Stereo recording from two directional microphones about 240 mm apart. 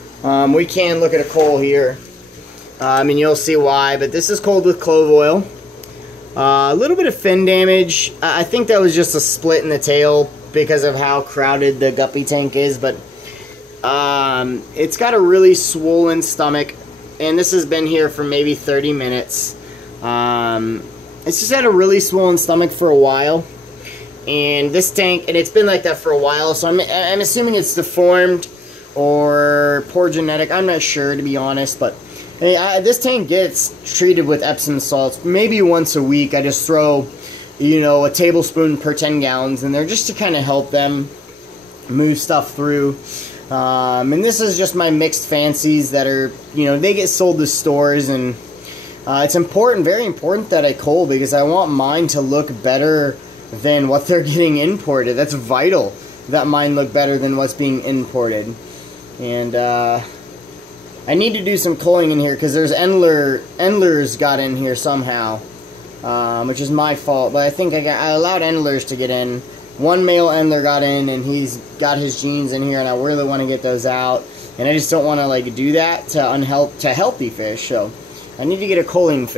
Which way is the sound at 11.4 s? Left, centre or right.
Right.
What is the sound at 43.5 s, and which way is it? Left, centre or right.
Speech, centre.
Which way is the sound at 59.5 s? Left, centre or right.
Right.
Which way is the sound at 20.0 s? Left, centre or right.
Centre.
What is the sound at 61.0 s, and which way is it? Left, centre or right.
Speech, right.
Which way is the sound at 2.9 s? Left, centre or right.
Centre.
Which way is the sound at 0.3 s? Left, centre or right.
Centre.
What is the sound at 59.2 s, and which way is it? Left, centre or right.
Insect, right.